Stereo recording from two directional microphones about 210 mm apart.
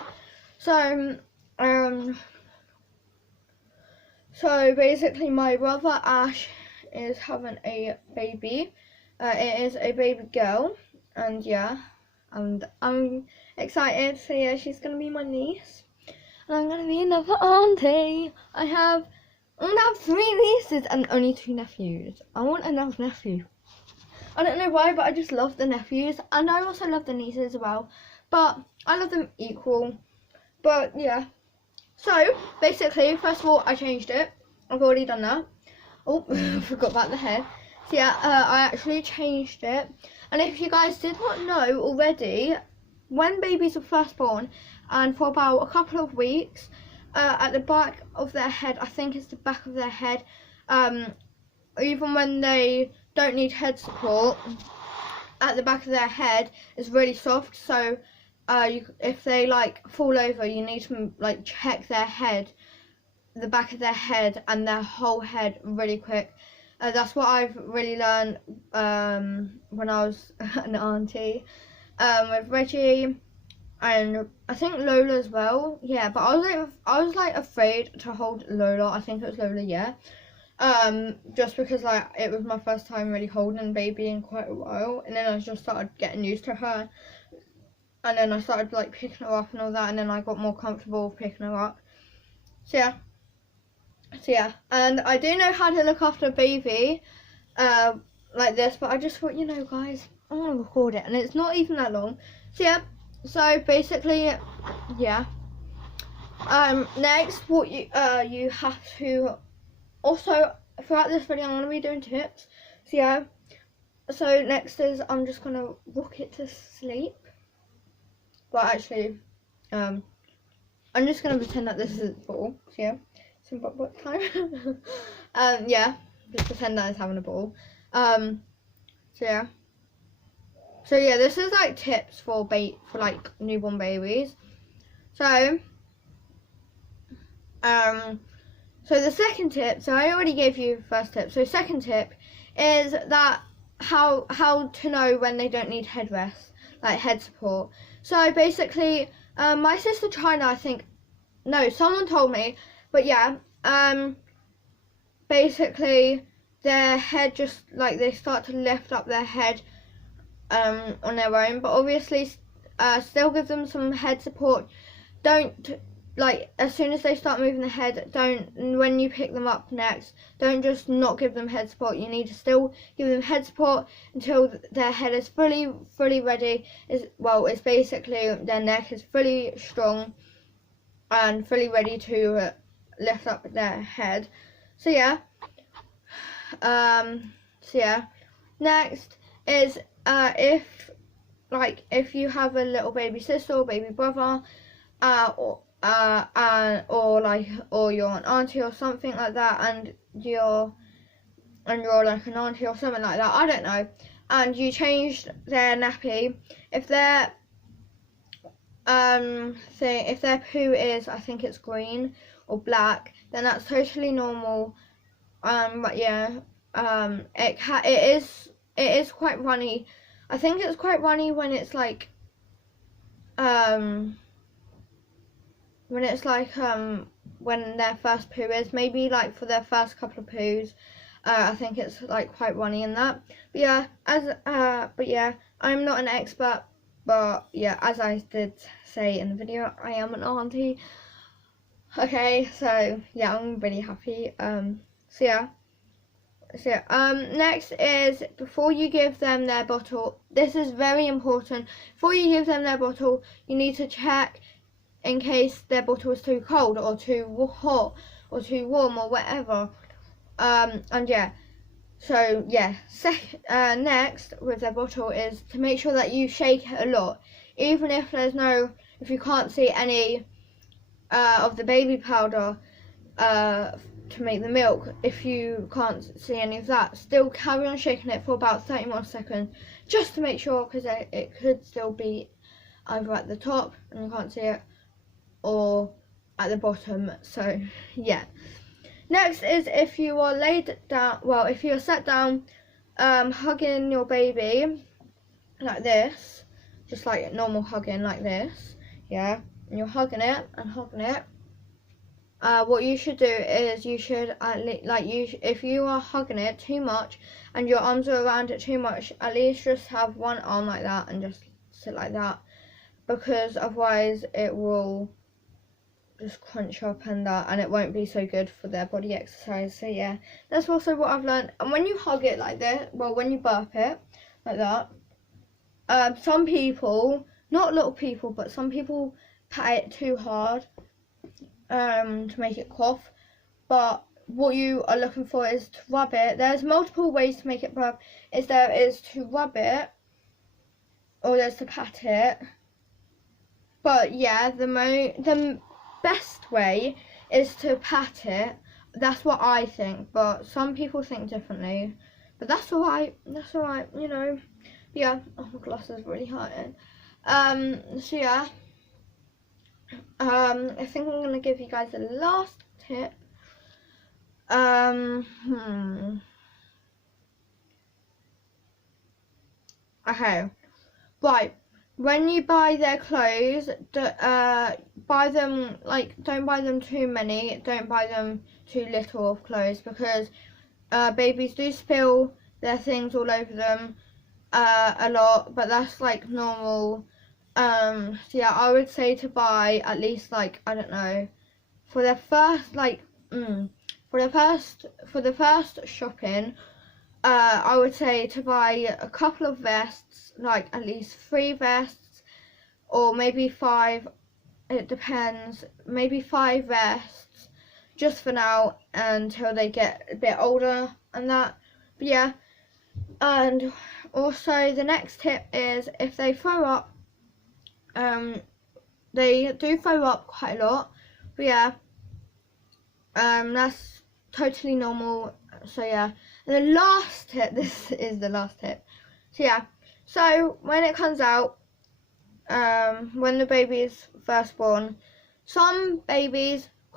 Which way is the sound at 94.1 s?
15° left (ahead or behind).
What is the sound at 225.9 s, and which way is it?
Speech, 15° left (ahead or behind).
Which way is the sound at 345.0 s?
15° left (ahead or behind).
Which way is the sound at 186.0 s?
15° left (ahead or behind).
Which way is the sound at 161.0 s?
15° left (ahead or behind).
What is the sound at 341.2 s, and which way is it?
Speech, 10° left (ahead or behind).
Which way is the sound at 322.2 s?
15° left (ahead or behind).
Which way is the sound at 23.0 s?
15° left (ahead or behind).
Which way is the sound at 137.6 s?
15° left (ahead or behind).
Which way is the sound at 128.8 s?
15° left (ahead or behind).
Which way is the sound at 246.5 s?
10° left (ahead or behind).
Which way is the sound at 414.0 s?
15° left (ahead or behind).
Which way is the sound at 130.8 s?
15° left (ahead or behind).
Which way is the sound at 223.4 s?
15° left (ahead or behind).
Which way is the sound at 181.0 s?
15° left (ahead or behind).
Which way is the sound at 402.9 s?
15° left (ahead or behind).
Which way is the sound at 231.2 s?
15° left (ahead or behind).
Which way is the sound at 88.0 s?
15° left (ahead or behind).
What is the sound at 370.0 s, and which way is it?
A woman's voice, 10° left (ahead or behind).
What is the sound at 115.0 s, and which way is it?
A woman's voice, 15° left (ahead or behind).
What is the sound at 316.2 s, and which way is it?
Speech, 15° left (ahead or behind).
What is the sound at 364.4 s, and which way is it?
A woman's voice, 15° left (ahead or behind).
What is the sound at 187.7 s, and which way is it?
A woman's voice, 15° left (ahead or behind).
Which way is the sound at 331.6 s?
10° left (ahead or behind).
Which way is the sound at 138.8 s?
15° left (ahead or behind).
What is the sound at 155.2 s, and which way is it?
A woman's voice, 10° left (ahead or behind).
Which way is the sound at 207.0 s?
15° left (ahead or behind).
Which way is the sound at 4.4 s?
10° left (ahead or behind).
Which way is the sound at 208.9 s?
15° left (ahead or behind).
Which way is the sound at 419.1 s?
15° left (ahead or behind).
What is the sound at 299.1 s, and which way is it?
Speech, 5° left (ahead or behind).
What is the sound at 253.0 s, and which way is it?
A woman's voice, 15° left (ahead or behind).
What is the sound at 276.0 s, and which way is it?
A woman's voice, 15° left (ahead or behind).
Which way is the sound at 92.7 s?
10° left (ahead or behind).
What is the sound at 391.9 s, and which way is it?
A woman's voice, 15° left (ahead or behind).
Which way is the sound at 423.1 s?
15° left (ahead or behind).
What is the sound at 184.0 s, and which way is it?
Speech, 10° left (ahead or behind).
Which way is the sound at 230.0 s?
10° left (ahead or behind).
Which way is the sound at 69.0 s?
15° left (ahead or behind).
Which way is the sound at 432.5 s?
10° left (ahead or behind).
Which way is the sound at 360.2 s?
15° left (ahead or behind).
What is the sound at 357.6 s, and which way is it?
A woman's voice, 15° left (ahead or behind).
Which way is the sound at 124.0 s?
15° left (ahead or behind).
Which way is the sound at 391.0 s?
15° left (ahead or behind).